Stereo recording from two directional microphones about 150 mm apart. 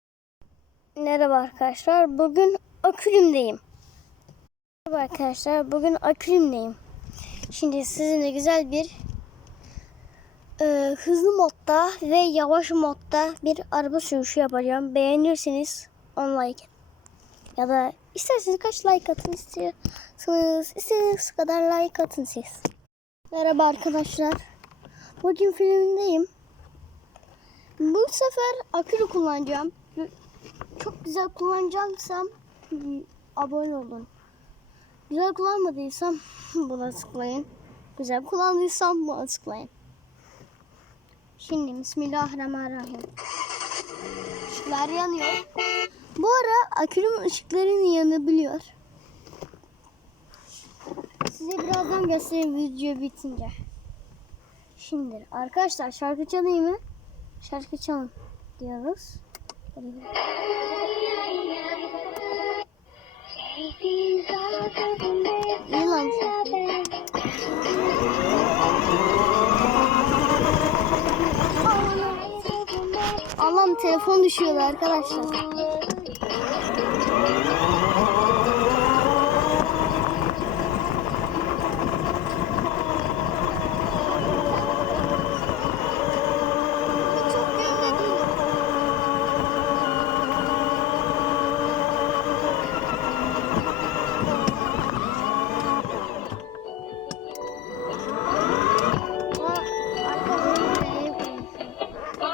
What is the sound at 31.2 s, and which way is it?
Speech, 35° right (ahead or behind).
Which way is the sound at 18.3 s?
15° left (ahead or behind).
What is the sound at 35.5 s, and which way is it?
Speech, 35° right (ahead or behind).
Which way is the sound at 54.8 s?
30° right (ahead or behind).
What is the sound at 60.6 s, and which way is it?
Music, 45° left (ahead or behind).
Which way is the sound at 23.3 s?
40° right (ahead or behind).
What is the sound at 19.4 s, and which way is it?
A child's voice, centre (ahead or behind).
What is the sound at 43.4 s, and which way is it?
Vehicle, 30° left (ahead or behind).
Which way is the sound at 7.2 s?
5° left (ahead or behind).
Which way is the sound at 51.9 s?
40° right (ahead or behind).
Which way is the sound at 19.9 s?
15° right (ahead or behind).